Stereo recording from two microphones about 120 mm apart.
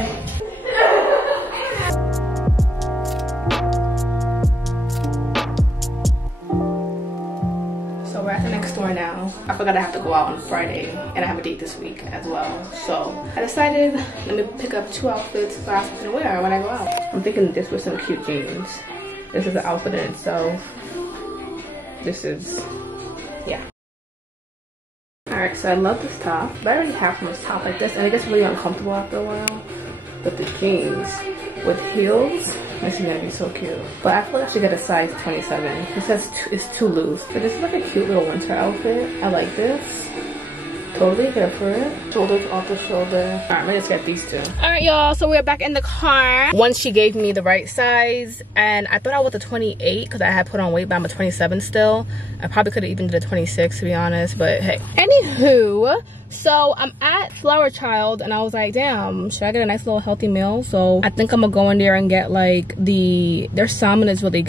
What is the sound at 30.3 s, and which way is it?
A woman's voice, 15° right (ahead or behind).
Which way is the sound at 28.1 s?
15° right (ahead or behind).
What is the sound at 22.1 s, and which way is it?
A woman's voice, 15° right (ahead or behind).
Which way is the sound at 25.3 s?
15° right (ahead or behind).